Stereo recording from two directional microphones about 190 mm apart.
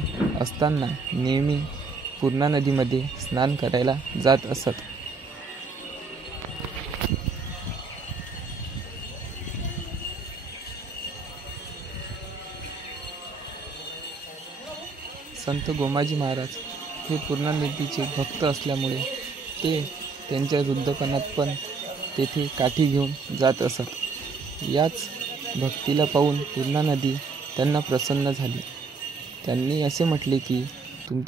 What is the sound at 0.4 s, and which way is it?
Speech, 20° right (ahead or behind).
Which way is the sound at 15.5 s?
20° right (ahead or behind).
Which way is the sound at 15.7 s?
20° right (ahead or behind).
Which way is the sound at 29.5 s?
20° right (ahead or behind).